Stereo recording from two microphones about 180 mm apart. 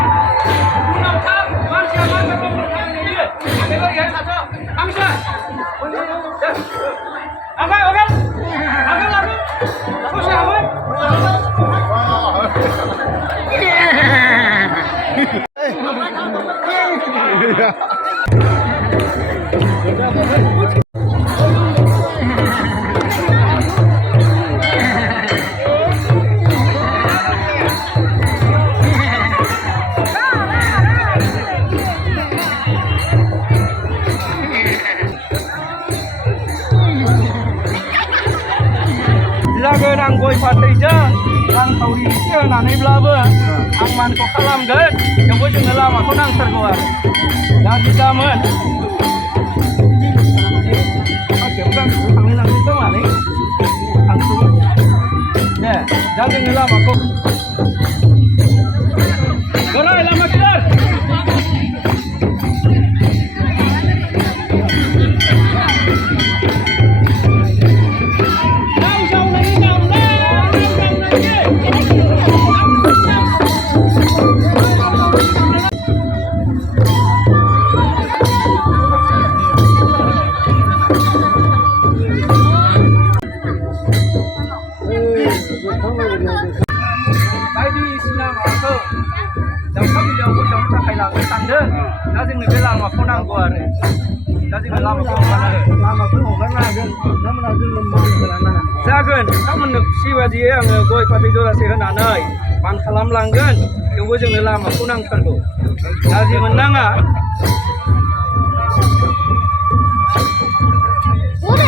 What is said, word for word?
Lagu nang boy pataijo, nang tauri isi nanai belabu, ang man ko kalam gan, yang boy jeng lama ko nang tergoar, dan juga men. Oke, bukan angin angin itu mana? Angin. Ya, dan jeng lama ko. Gorai lama keluar. Baidisina maso, jam kami jauh pun jam tak kalah tanda, nanti ni belang makau nang guar, nanti belang makau mana, makau mana agen, nama agen lembang belana. Jagan, kamu nak siapa dia yang goi pati jola sekan anai, man kalam langgan, yang goi jeng belang makau nang tergo, nanti menang ah.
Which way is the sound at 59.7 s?
65° left (ahead or behind).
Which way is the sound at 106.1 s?
Centre (ahead or behind).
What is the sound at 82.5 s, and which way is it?
Music, 55° right (ahead or behind).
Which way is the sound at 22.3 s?
10° right (ahead or behind).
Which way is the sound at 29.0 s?
Centre (ahead or behind).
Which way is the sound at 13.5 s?
10° left (ahead or behind).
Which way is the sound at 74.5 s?
25° left (ahead or behind).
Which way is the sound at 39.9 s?
Centre (ahead or behind).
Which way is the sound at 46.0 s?
15° right (ahead or behind).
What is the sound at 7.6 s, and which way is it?
Music, centre (ahead or behind).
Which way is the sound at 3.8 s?
5° right (ahead or behind).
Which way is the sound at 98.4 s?
5° left (ahead or behind).